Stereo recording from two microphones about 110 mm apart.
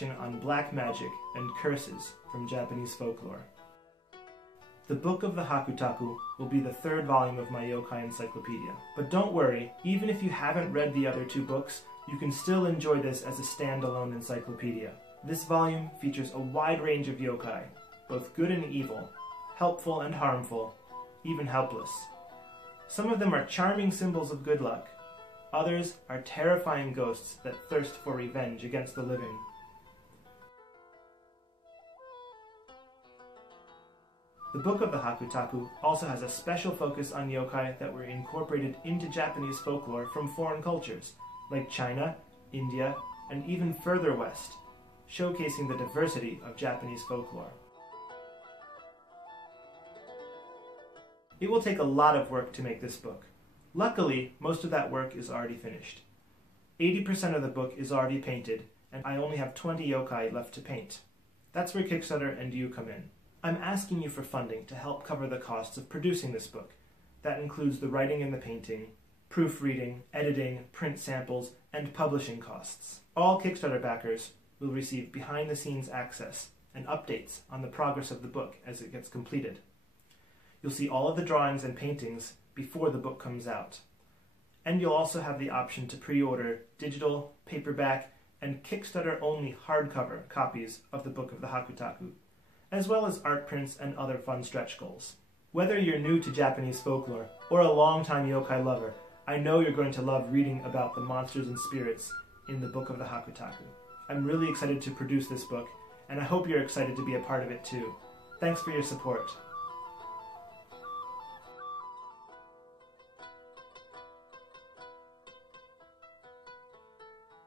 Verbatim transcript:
on black magic and curses from Japanese folklore. The Book of the Hakutaku will be the third volume of my yokai encyclopedia. But don't worry, even if you haven't read the other two books, you can still enjoy this as a standalone encyclopedia. This volume features a wide range of yokai, both good and evil, helpful and harmful, even helpless. Some of them are charming symbols of good luck. Others are terrifying ghosts that thirst for revenge against the living. The Book of the Hakutaku also has a special focus on yokai that were incorporated into Japanese folklore from foreign cultures, like China, India, and even further west, showcasing the diversity of Japanese folklore. It will take a lot of work to make this book. Luckily, most of that work is already finished. eighty percent of the book is already painted, and I only have twenty yokai left to paint. That's where Kickstarter and you come in. I'm asking you for funding to help cover the costs of producing this book. That includes the writing and the painting, proofreading, editing, print samples, and publishing costs. All Kickstarter backers will receive behind-the-scenes access and updates on the progress of the book as it gets completed. You'll see all of the drawings and paintings before the book comes out. And you'll also have the option to pre-order digital, paperback, and Kickstarter-only hardcover copies of the Book of the Hakutaku, as well as art prints and other fun stretch goals. Whether you're new to Japanese folklore or a longtime yokai lover, I know you're going to love reading about the monsters and spirits in the Book of the Hakutaku. I'm really excited to produce this book, and I hope you're excited to be a part of it too. Thanks for your support.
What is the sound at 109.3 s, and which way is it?
Music, 45° left (ahead or behind).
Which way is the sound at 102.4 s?
45° left (ahead or behind).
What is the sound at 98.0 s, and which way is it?
Speech, 15° left (ahead or behind).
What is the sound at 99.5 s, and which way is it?
Speech, 15° left (ahead or behind).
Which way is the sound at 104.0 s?
15° left (ahead or behind).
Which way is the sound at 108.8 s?
45° left (ahead or behind).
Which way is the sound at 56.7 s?
15° left (ahead or behind).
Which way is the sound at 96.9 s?
45° left (ahead or behind).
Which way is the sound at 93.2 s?
20° left (ahead or behind).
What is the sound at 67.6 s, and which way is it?
Speech, 15° left (ahead or behind).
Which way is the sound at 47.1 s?
45° left (ahead or behind).